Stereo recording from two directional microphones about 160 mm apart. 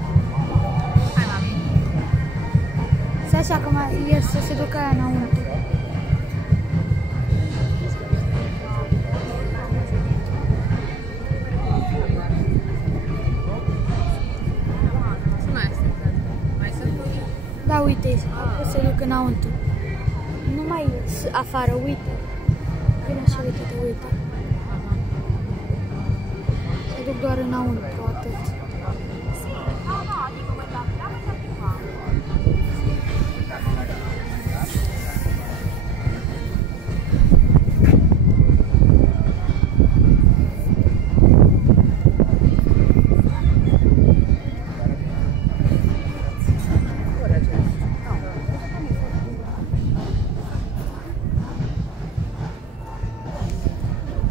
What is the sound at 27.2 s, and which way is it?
A woman's voice, 5° right (ahead or behind).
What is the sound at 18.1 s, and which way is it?
Music, 15° right (ahead or behind).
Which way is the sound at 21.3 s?
5° right (ahead or behind).